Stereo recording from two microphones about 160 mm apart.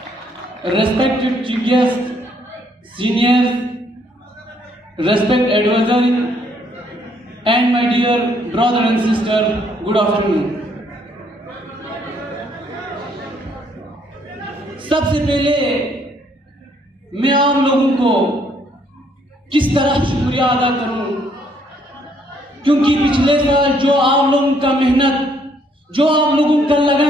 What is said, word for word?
respected chief guests, seniors, respected advisors, and my dear brother and sister, good afternoon. सबसे पहले मैं आप लोगों को किस तरह शुक्रिया अदा करूं, क्योंकि पिछले साल जो आप लोगों का मेहनत, जो आप लोगों का लगन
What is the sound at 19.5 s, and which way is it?
A man's voice, 30° right (ahead or behind).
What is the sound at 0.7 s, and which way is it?
A woman's voice, 30° right (ahead or behind).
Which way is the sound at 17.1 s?
30° right (ahead or behind).